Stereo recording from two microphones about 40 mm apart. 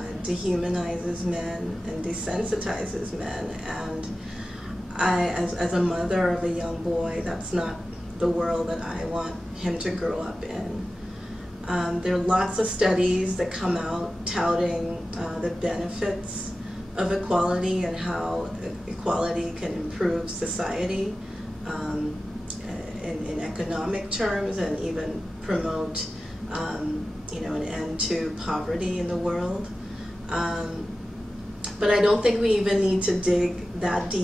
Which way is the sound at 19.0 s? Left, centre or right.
Centre.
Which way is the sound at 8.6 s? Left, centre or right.
Centre.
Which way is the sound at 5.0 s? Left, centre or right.
Centre.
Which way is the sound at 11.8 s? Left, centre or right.
Centre.